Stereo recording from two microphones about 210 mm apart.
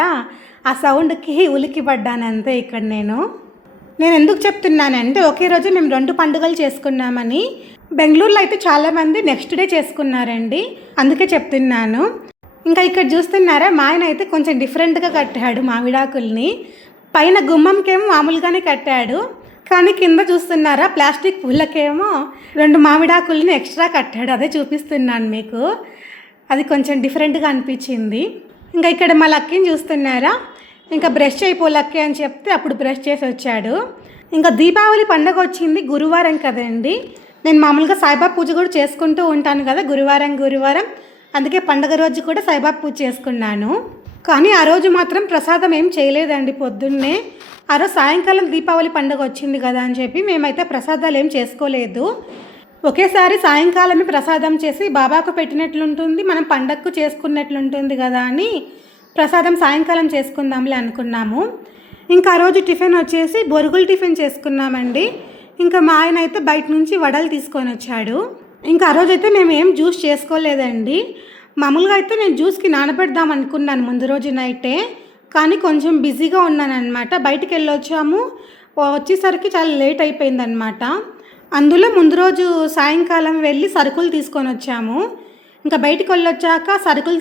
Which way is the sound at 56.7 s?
Centre (ahead or behind).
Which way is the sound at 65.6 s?
10° left (ahead or behind).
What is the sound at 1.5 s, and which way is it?
A woman's voice, 5° left (ahead or behind).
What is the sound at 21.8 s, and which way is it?
A woman's voice, centre (ahead or behind).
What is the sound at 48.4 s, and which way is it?
A woman's voice, 5° left (ahead or behind).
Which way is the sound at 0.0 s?
Centre (ahead or behind).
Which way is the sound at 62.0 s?
10° left (ahead or behind).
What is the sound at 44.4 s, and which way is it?
A woman's voice, centre (ahead or behind).